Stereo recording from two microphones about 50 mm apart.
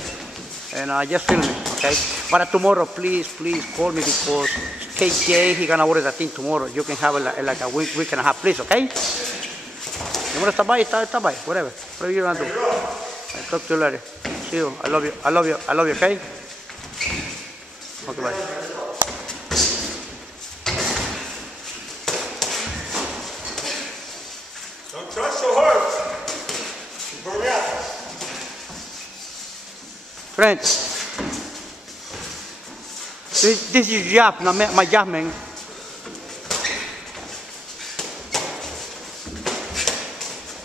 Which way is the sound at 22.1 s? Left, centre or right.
Centre.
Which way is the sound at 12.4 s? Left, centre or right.
Centre.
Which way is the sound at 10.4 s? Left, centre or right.
Centre.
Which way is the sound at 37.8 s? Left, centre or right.
Centre.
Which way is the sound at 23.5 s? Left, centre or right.
Centre.